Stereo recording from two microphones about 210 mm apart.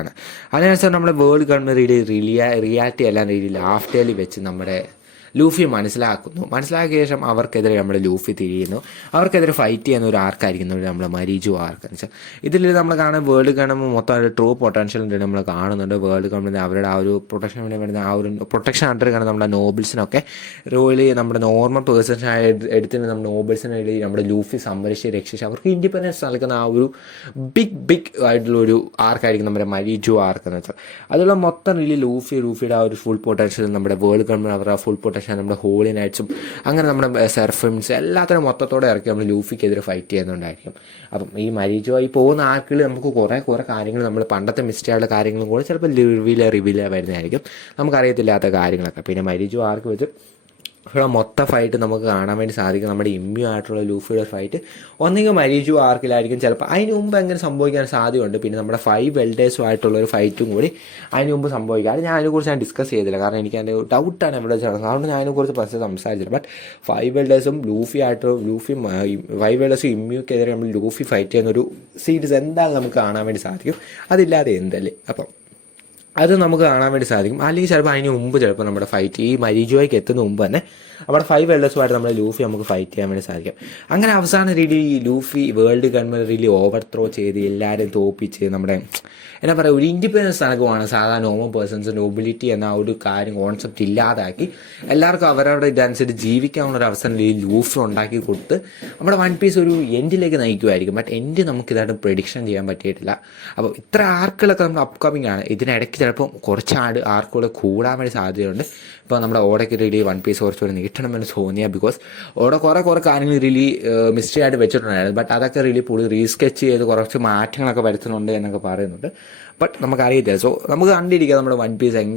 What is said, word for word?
അതിനനുസരിച്ച് നമ്മുടെ വേൾഡ് കാണുന്ന റിയാ റിയാലിറ്റി എല്ലാം രീതിയിൽ ലാഫ്റ്റേലിൽ വെച്ച് നമ്മുടെ ലൂഫി മനസ്സിലാക്കുന്നു. മനസ്സിലാക്കിയ ശേഷം അവർക്കെതിരെ നമ്മൾ ലൂഫി തിരിയുന്നു. അവർക്കെതിരെ ഫൈറ്റ് ചെയ്യുന്ന ഒരു ആർക്കായിരിക്കുന്നു നമ്മുടെ മരീജു ആർക്ക് എന്ന് വെച്ചാൽ ഇതിൽ നമ്മൾ കാണാൻ വേൾഡ് ഗവൺമെൻറ് മൊത്തം ഒരു ട്രൂ പൊട്ടൻഷ്യൽ ഉണ്ട് നമ്മൾ കാണുന്നുണ്ട്. വേൾഡ് ഗവൺമെൻറ് അവരുടെ ആ ഒരു പ്രൊട്ടക്ഷൻ വേണ്ടി വരുന്ന ആ ഒരു പ്രൊട്ടക്ഷൻ അണ്ടർ കാണുന്ന നമ്മുടെ നോബിൾസിനൊക്കെ റോയിലി നമ്മുടെ നോർമൽ പേഴ്സൺസായ എടുത്തിട്ട് നമ്മുടെ നോബിൾസിനെ നമ്മുടെ ലൂഫി സംരക്ഷിച്ച് രക്ഷിച്ച് അവർക്ക് ഇൻഡിപെൻഡൻസ് നൽകുന്ന ആ ഒരു ബിഗ് ബിഗ് ആയിട്ടുള്ളൊരു ആർക്കായിരിക്കും നമ്മുടെ മരീജു ആർക്ക് എന്ന് വെച്ചാൽ അതുള്ള മൊത്തം റിലി ലൂഫി ലൂഫിയുടെ ആ ഒരു ഫുൾ പൊട്ടൻഷ്യൽ നമ്മുടെ വേൾഡ് ഗവൺമെൻറ് അവരുടെ ഫുൾ പൊട്ടൻഷ്യൽ നമ്മുടെ ഹോളി നൈറ്റ്സും അങ്ങനെ നമ്മുടെ സെർഫിംസ് എല്ലാത്തിനും മൊത്തത്തോടെ ഇറക്കി നമ്മൾ ലൂഫിക്കെതിരെ ഫൈറ്റ് ചെയ്യുന്നുണ്ടായിരിക്കും. അപ്പം ഈ മരീജോ ഈ പോകുന്ന ആൾക്കിൽ നമുക്ക് കുറേ കുറേ കാര്യങ്ങൾ നമ്മൾ പണ്ടത്തെ മിസ്റ്റേക്കുള്ള കാര്യങ്ങളും കൂടെ ചിലപ്പോൾ റിവീല റിവീല വരുന്നതായിരിക്കും, നമുക്കറിയത്തില്ലാത്ത കാര്യങ്ങളൊക്കെ. പിന്നെ മരീജോ ആർക്ക് വെച്ച് ഇവിടെ മൊത്തം ഫൈറ്റ് നമുക്ക് കാണാൻ വേണ്ടി സാധിക്കും. നമ്മുടെ ഇമ്മ്യൂ ആയിട്ടുള്ള ലൂഫിയുടെ ഫൈറ്റ് ഒന്നെങ്കിൽ മരീജു ആർക്കിലായിരിക്കും, ചിലപ്പോൾ അതിന് മുമ്പ് എങ്ങനെ സംഭവിക്കാൻ സാധ്യതയുണ്ട്. പിന്നെ നമ്മുടെ ഫൈവ് വെൽഡേഴ്സും ആയിട്ടുള്ള ഒരു ഫൈറ്റും കൂടി അതിന് മുമ്പ് സംഭവിക്കാം. അത് ഞാൻ അതിനെക്കുറിച്ച് ഞാൻ ഡിസ്കസ് ചെയ്തില്ല, കാരണം എനിക്ക് എൻ്റെ ഡൗട്ടാണ് ഇവിടെ വെച്ചാൽ, അതുകൊണ്ട് ഞാൻ അതിനെക്കുറിച്ച് ഫസ്റ്റ് സംസാരിച്ചില്ല. ബട്ട് ഫൈവ് വെൽഡേഴ്സും ലൂഫി ആയിട്ടുള്ള ലൂഫി ഫൈവ് വെൽഡേഴ്സും ഇമ്മ്യൂക്കെതിരെ നമ്മൾ ലൂഫി ഫൈറ്റ് ചെയ്യുന്നൊരു സീരീസ് എന്തായാലും നമുക്ക് കാണാൻ വേണ്ടി സാധിക്കും. അതില്ലാതെ എന്തല്ലേ അപ്പം അത് നമുക്ക് കാണാൻ വേണ്ടി സാധിക്കും. അല്ലെങ്കിൽ ചിലപ്പോൾ അതിന് മുമ്പ് ചിലപ്പോൾ നമ്മുടെ ഫൈറ്റ് ഈ മരീജോയ്ക്ക് എത്തുന്ന മുമ്പ് തന്നെ അവിടെ ഫൈവ് വെൽഡേഴ്സുമായിട്ട് നമ്മുടെ ലൂഫി നമുക്ക് ഫൈറ്റ് ചെയ്യാൻ വേണ്ടി സാധിക്കും. അങ്ങനെ അവസാന രീതിയിൽ ഈ Luffy world government really over throw ചെയ്ത് എല്ലാവരെയും തോപ്പിച്ച് നമ്മുടെ എന്നാ പറയുക ഒരു ഇൻഡിപെൻഡൻസ് നൽകുവാണ്. സാധാരണ നോർമൽ പേഴ്സൺസ് നൊബിലിറ്റി എന്ന ഒരു കാര്യം കോൺസെപ്റ്റ് ഇല്ലാതാക്കി എല്ലാവർക്കും അവരവരുടെ ഇതനുസരിച്ച് ജീവിക്കാനുള്ള ഒരു അവസരം ഈ ലൂഫി ഉണ്ടാക്കി കൊടുത്ത് നമ്മുടെ വൺ പീസ് ഒരു എൻഡിലേക്ക് നയിക്കുമായിരിക്കും. ബട്ട് എൻഡ് നമുക്ക് ഇതായിട്ട് പ്രെഡിക്ഷൻ ചെയ്യാൻ പറ്റിയിട്ടില്ല. അപ്പോൾ ഇത്ര ആർക്കുകളൊക്കെ നമ്മൾ അപ്കമിങ് ആണ്. ഇതിനിടയ്ക്ക് ചിലപ്പോൾ കുറച്ച് ആട് ആർക്കുകൾ കൂടാൻ വേണ്ടി സാധ്യതയുണ്ട്. ഇപ്പോൾ നമ്മുടെ ഓടയ്ക്ക് റിലി വൺ പീസ് കുറച്ചുകൂടി നീട്ടണമെന്ന് തോന്നിയാൽ, ബിക്കോസ് ഓടെ കുറേ കുറേ കാര്യങ്ങൾ റിലി മിസ്റ്ററി ആയിട്ട് വെച്ചിട്ടുണ്ടായിരുന്നു. ബട്ട് അതൊക്കെ റിലി പുള്ളി റീസ്കെച്ച് ചെയ്ത് കുറച്ച് മാറ്റങ്ങളൊക്കെ വരുത്തുന്നുണ്ട് എന്നൊക്കെ പറയുന്നുണ്ട്. ബട്ട് നമുക്കറിയത്തില്ല. സോ നമുക്ക് കണ്ടിരിക്കാം നമ്മുടെ വൺ പീസ്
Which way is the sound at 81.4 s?
25° left (ahead or behind).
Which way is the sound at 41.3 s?
25° left (ahead or behind).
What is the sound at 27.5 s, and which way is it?
Speech, 55° left (ahead or behind).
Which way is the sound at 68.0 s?
35° left (ahead or behind).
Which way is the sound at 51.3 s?
55° left (ahead or behind).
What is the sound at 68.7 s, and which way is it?
Speech, 60° left (ahead or behind).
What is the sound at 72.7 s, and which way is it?
Speech, 55° left (ahead or behind).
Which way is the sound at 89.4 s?
55° left (ahead or behind).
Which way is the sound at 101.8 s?
55° left (ahead or behind).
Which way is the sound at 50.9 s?
35° left (ahead or behind).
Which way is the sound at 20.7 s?
55° left (ahead or behind).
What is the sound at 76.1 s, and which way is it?
Speech, 45° left (ahead or behind).